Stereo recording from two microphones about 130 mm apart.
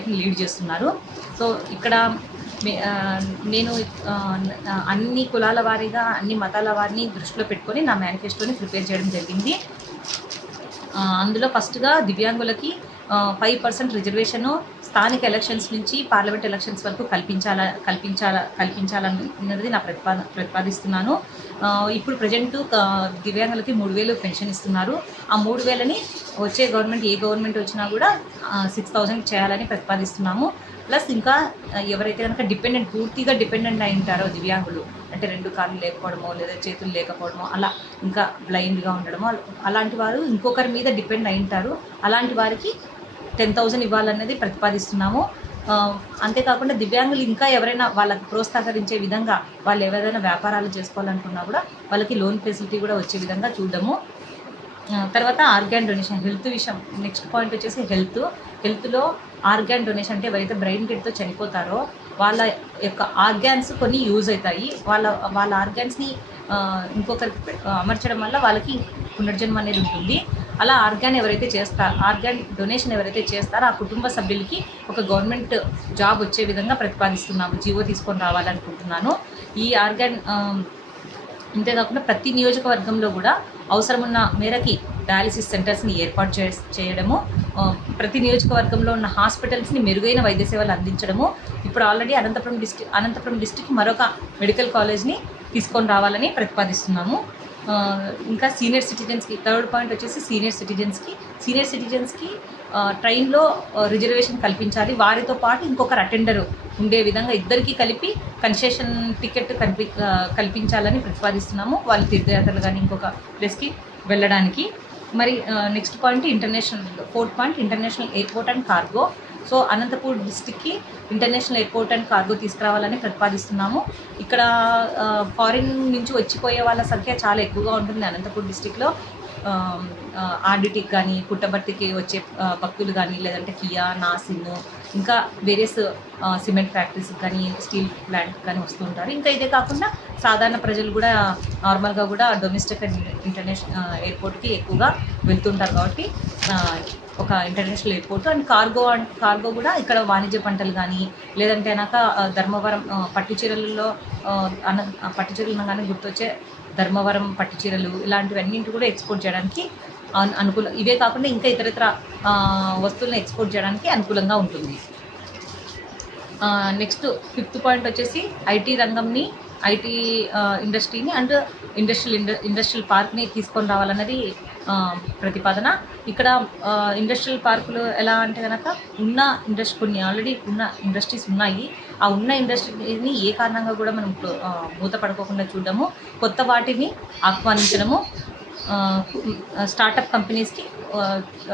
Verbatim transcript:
Lead చేస్తున్నారు. So ఇక్కడ నేను అన్ని కులాల వారీగా అన్ని మతాల వారిని దృష్టిలో పెట్టుకొని నా మేనిఫెస్టోని ప్రిపేర్ చేయడం జరిగింది. అందులో ఫస్ట్గా దివ్యాంగులకి ఫైవ్ పర్సెంట్ రిజర్వేషను స్థానిక ఎలక్షన్స్ నుంచి పార్లమెంట్ ఎలక్షన్స్ వరకు కల్పించాల కల్పించాల కల్పించాలన్నది నా ప్రతిపా ప్రతిపాదిస్తున్నాను. ఇప్పుడు ప్రజెంటు దివ్యాంగులకి మూడు వేలు పెన్షన్ ఇస్తున్నారు. ఆ మూడు వేలని వచ్చే గవర్నమెంట్ ఏ గవర్నమెంట్ వచ్చినా కూడా సిక్స్ థౌజండ్ చేయాలని ప్రతిపాదిస్తున్నాము. ప్లస్ ఇంకా ఎవరైతే కనుక డిపెండెంట్ పూర్తిగా డిపెండెంట్ అయి ఉంటారో దివ్యాంగులు, అంటే రెండు కాళ్ళు లేకపోవడమో లేదా చేతులు లేకపోవడమో అలా ఇంకా బ్లైండ్గా ఉండడమో అలాంటి వారు ఇంకొకరి మీద డిపెండ్ అయి ఉంటారు. అలాంటి వారికి టెన్ థౌజండ్ ఇవ్వాలన్నది ప్రతిపాదిస్తున్నాము. అంతేకాకుండా దివ్యాంగులు ఇంకా ఎవరైనా వాళ్ళకి ప్రోత్సహించే విధంగా వాళ్ళు ఎవరైనా వ్యాపారాలు చేసుకోవాలనుకున్నా కూడా వాళ్ళకి లోన్ ఫెసిలిటీ కూడా వచ్చే విధంగా చూద్దాము. తర్వాత ఆర్గాన్ డొనేషన్, హెల్త్ విషయం నెక్స్ట్ పాయింట్ వచ్చేసి హెల్త్ హెల్త్లో ఆర్గాన్ డొనేషన్ అంటే ఎవరైతే బ్రెయిన్ డెత్తో చనిపోతారో వాళ్ళ యొక్క ఆర్గాన్స్ కొన్ని యూజ్ అవుతాయి. వాళ్ళ వాళ్ళ ఆర్గాన్స్ని ఇంకొకరికి అమర్చడం వల్ల వాళ్ళకి పునర్జన్మ అనేది ఉంటుంది. అలా ఆర్గాన్ ఎవరైతే చేస్తారో ఆర్గాన్ డొనేషన్ ఎవరైతే చేస్తారో ఆ కుటుంబ సభ్యులకి ఒక గవర్నమెంట్ జాబ్ వచ్చే విధంగా ప్రతిపాదిస్తున్నాము, జీవో తీసుకొని రావాలనుకుంటున్నాను. ఈ ఆర్గాన్ అంతేకాకుండా ప్రతి నియోజకవర్గంలో కూడా అవసరమున్న మేరకి డయాలసిస్ సెంటర్స్ని ఏర్పాటు చే చేయడము ప్రతి నియోజకవర్గంలో ఉన్న హాస్పిటల్స్ని మెరుగైన వైద్య సేవలు అందించడము. ఇప్పుడు already Anantapuram district Anantapuram district మరొక మెడికల్ కాలేజ్ని తీసుకొని రావాలని ప్రతిపాదిస్తున్నాము. ఇంకా సీనియర్ సిటిజన్స్కి థర్డ్ పాయింట్ వచ్చేసి సీనియర్ సిటిజన్స్కి సీనియర్ సిటిజన్స్కి ట్రైన్లో రిజర్వేషన్ కల్పించాలి. వారితో పాటు ఇంకొకరు అటెండరు ఉండే విధంగా ఇద్దరికి కలిపి కన్సెషన్ టికెట్ కల్పి కల్పించాలని ప్రతిపాదిస్తున్నాము, వాళ్ళు తీర్థయాత్రలు కానీ ఇంకొక ప్లేస్కి వెళ్ళడానికి. మరి next point international fourth point international airport and cargo. So Anantapur డిస్టిక్కి international airport and cargo తీసుకురావాలని ప్రతిపాదిస్తున్నాము. ఇక్కడ ఫారిన్ నుంచి వచ్చిపోయే వాళ్ళ సంఖ్య చాలా ఎక్కువగా ఉంటుంది అనంతపూర్ డిస్టిక్లో. ఆర్డిటికి కానీ పుట్టబర్తికి వచ్చే భక్తులు కానీ లేదంటే కియా, నాసిన్ ఇంకా వేరియస్ సిమెంట్ ఫ్యాక్టరీస్కి కానీ స్టీల్ ప్లాంట్కి కానీ వస్తూ ఉంటారు. ఇంకా ఇదే కాకుండా సాధారణ ప్రజలు కూడా నార్మల్గా కూడా డొమెస్టిక్ అండ్ ఇంటర్నేషనల్ ఎయిర్పోర్ట్కి ఎక్కువగా వెళ్తుంటారు. కాబట్టి ఒక international airport and cargo and cargo కూడా ఇక్కడ వాణిజ్య పంటలు కానీ లేదంటే కనుక ధర్మవరం పట్టుచీరలలో అన్న పట్టుచీరలను కానీ గుర్తొచ్చే ధర్మవరం పట్టుచీరలు ఇలాంటివన్నింటి కూడా ఎక్స్పోర్ట్ చేయడానికి అనుకూలం. ఇవే కాకుండా ఇంకా ఇతరత్ర వస్తువులను ఎక్స్పోర్ట్ చేయడానికి అనుకూలంగా ఉంటుంది. నెక్స్ట్ ఫిఫ్త్ పాయింట్ వచ్చేసి ఐటీ రంగంని ఐటీ ఇండస్ట్రీని అండ్ ఇండస్ట్రియల్ ఇండ ఇండస్ట్రియల్ పార్క్ని తీసుకొని రావాలన్నది ప్రతిపాదన. ఇక్కడ ఇండస్ట్రియల్ పార్కులు ఎలా అంటే కనుక ఉన్న ఇండస్ట్రీ కొన్ని ఆల్రెడీ ఉన్న ఇండస్ట్రీస్ ఉన్నాయి. ఆ ఉన్న ఇండస్ట్రీని ఏ కారణంగా కూడా మనం మూతపడుకోకుండా చూడడము, కొత్త వాటిని ఆహ్వానించడము, స్టార్టప్ కంపెనీస్కి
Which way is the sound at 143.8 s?
15° left (ahead or behind).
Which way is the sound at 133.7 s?
10° left (ahead or behind).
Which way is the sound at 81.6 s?
10° left (ahead or behind).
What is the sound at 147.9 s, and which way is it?
A woman's voice, 15° left (ahead or behind).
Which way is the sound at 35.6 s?
10° left (ahead or behind).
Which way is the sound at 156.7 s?
10° left (ahead or behind).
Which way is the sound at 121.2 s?
15° left (ahead or behind).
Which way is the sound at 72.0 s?
10° left (ahead or behind).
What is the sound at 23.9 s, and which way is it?
A woman's voice, 15° left (ahead or behind).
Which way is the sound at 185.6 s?
10° left (ahead or behind).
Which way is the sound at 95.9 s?
10° left (ahead or behind).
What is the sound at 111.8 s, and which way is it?
A woman's voice, 10° left (ahead or behind).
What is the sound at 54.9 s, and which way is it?
A woman's voice, 5° left (ahead or behind).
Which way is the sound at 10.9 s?
5° left (ahead or behind).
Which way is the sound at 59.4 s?
10° left (ahead or behind).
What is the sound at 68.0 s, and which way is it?
A woman's voice, 15° left (ahead or behind).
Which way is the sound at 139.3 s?
10° left (ahead or behind).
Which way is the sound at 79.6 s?
10° left (ahead or behind).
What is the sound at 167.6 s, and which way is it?
A woman's voice, 5° left (ahead or behind).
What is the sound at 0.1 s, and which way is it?
A woman's voice, 15° left (ahead or behind).